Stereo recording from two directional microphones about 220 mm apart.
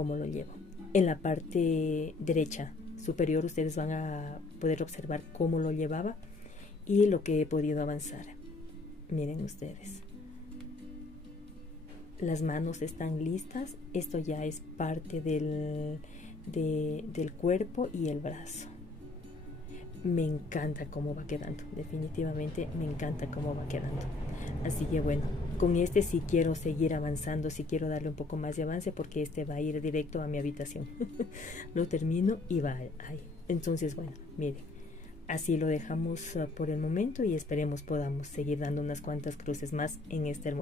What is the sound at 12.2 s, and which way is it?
Speech, 35° left (ahead or behind).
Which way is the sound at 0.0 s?
35° left (ahead or behind).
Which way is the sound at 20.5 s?
35° left (ahead or behind).